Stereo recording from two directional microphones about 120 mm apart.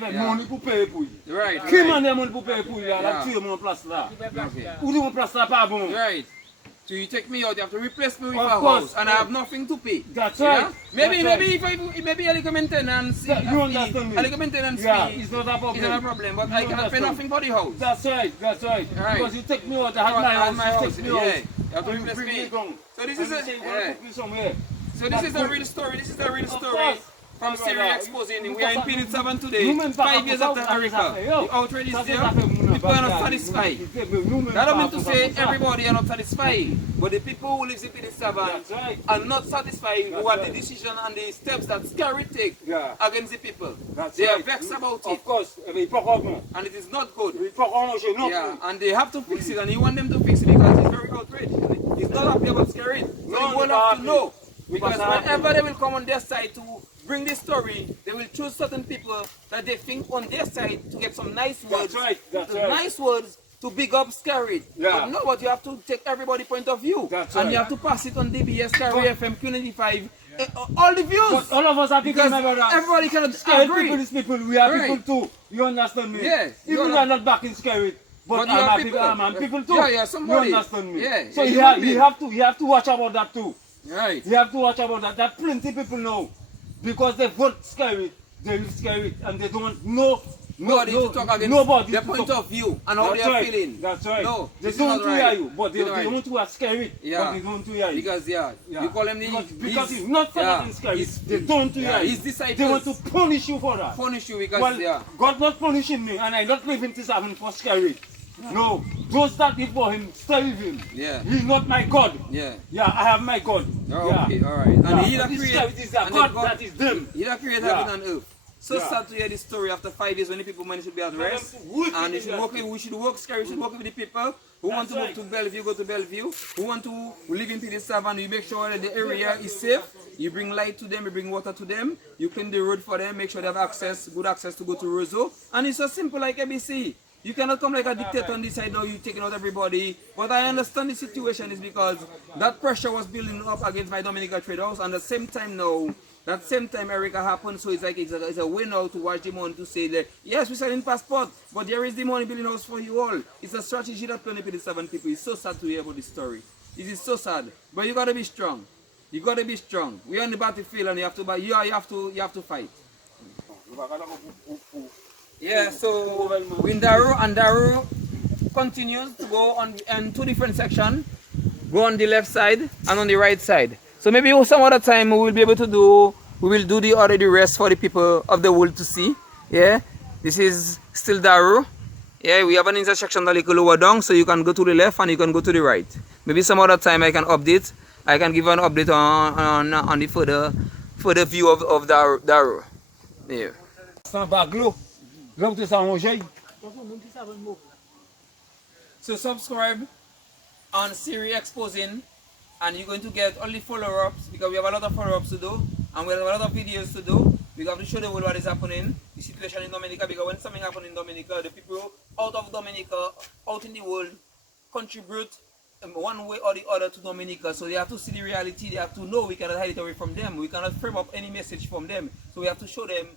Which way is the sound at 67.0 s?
25° right (ahead or behind).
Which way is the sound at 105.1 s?
25° right (ahead or behind).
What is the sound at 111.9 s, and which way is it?
A man's voice, 25° right (ahead or behind).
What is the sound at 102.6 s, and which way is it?
Speech, 25° right (ahead or behind).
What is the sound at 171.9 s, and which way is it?
Speech, centre (ahead or behind).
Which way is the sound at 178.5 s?
20° left (ahead or behind).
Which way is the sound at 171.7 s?
20° right (ahead or behind).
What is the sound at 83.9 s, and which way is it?
A man's voice, 25° right (ahead or behind).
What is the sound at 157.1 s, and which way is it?
A man's voice, 25° right (ahead or behind).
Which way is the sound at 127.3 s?
25° right (ahead or behind).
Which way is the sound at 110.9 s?
25° right (ahead or behind).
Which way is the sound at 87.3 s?
30° right (ahead or behind).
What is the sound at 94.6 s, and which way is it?
Speech, 30° right (ahead or behind).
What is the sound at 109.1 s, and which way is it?
Speech, 30° right (ahead or behind).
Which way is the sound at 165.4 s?
25° right (ahead or behind).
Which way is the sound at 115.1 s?
25° right (ahead or behind).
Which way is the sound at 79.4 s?
25° right (ahead or behind).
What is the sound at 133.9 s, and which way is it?
Speech, 25° right (ahead or behind).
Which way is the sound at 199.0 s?
25° right (ahead or behind).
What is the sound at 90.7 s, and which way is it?
Speech, 25° right (ahead or behind).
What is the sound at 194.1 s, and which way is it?
A man's voice, 25° right (ahead or behind).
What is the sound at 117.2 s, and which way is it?
A man's voice, 25° right (ahead or behind).